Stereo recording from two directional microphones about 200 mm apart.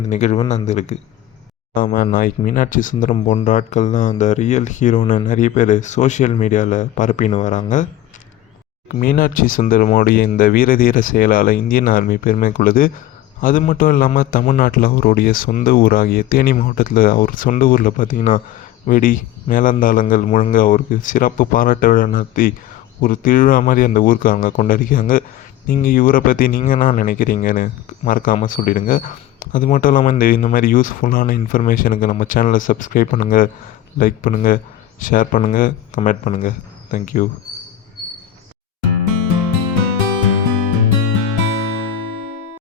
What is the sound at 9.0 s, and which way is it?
Speech, 45° left (ahead or behind).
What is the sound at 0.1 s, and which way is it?
Speech, 35° left (ahead or behind).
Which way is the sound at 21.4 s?
45° left (ahead or behind).